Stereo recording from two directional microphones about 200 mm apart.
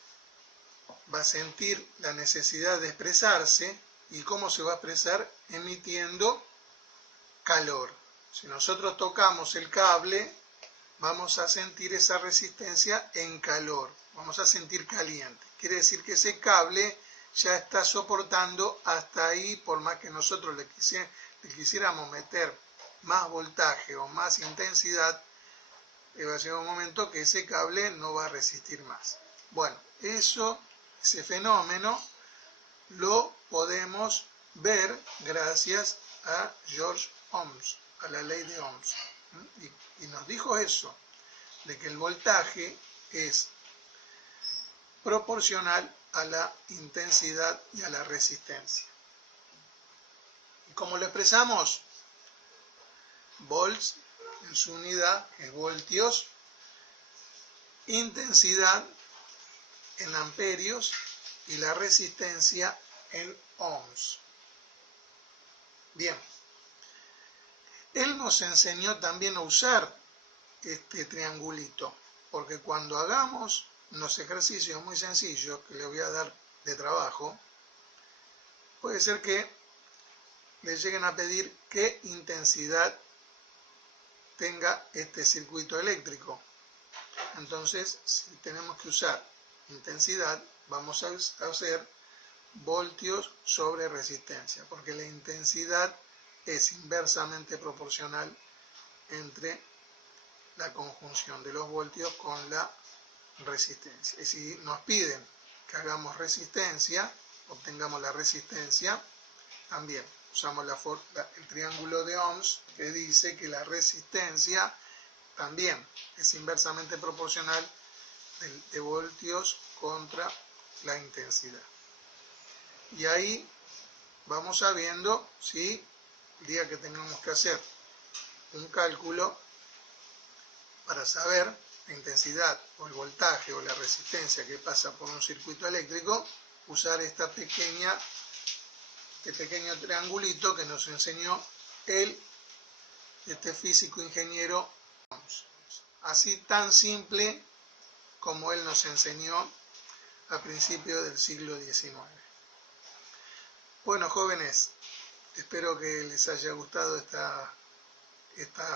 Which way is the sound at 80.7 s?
15° right (ahead or behind).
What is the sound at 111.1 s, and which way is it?
Speech, 20° right (ahead or behind).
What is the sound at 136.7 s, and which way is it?
Speech, 15° right (ahead or behind).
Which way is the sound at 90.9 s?
20° right (ahead or behind).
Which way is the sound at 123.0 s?
15° right (ahead or behind).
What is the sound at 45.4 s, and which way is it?
Speech, 15° right (ahead or behind).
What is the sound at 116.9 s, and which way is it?
Speech, 15° right (ahead or behind).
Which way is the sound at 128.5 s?
15° right (ahead or behind).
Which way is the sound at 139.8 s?
20° right (ahead or behind).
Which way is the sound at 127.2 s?
15° right (ahead or behind).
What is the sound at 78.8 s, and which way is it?
A man's voice, 15° right (ahead or behind).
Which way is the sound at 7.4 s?
15° right (ahead or behind).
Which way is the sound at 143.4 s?
15° right (ahead or behind).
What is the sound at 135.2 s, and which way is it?
Speech, 15° right (ahead or behind).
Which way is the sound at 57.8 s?
15° right (ahead or behind).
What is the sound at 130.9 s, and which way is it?
Speech, 15° right (ahead or behind).